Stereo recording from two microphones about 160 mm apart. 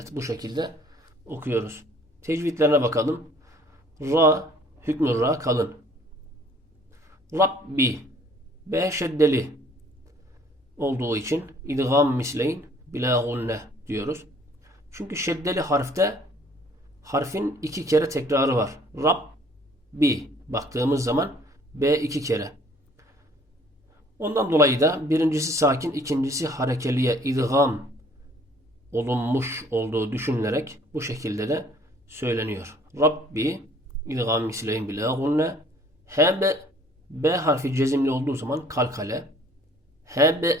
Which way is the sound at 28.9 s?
15° right (ahead or behind).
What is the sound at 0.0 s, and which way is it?
Speech, 20° right (ahead or behind).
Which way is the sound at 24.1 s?
15° right (ahead or behind).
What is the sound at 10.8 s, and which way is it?
Speech, 15° right (ahead or behind).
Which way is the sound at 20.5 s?
20° right (ahead or behind).